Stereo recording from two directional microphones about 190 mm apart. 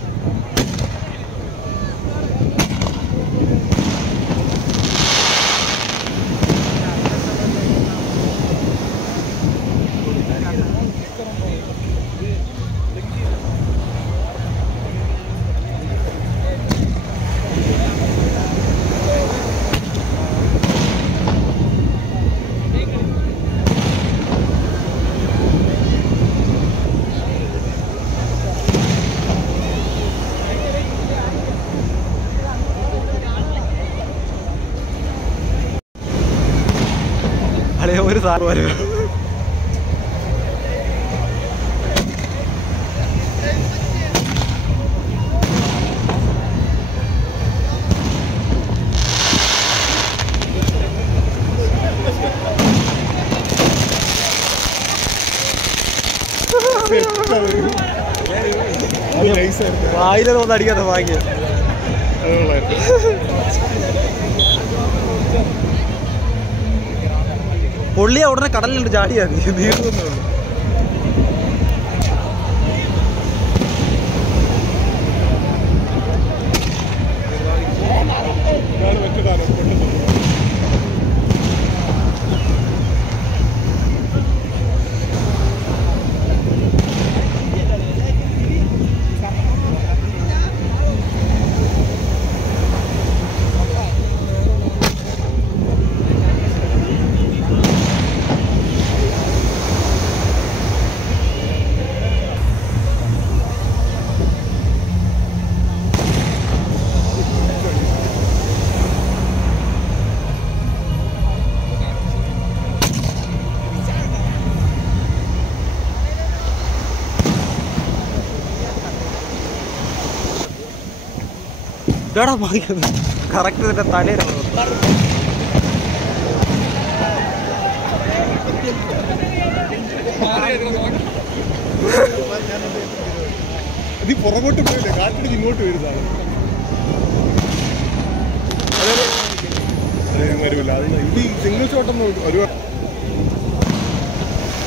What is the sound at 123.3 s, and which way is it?
Speech, 10° left (ahead or behind).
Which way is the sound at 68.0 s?
10° left (ahead or behind).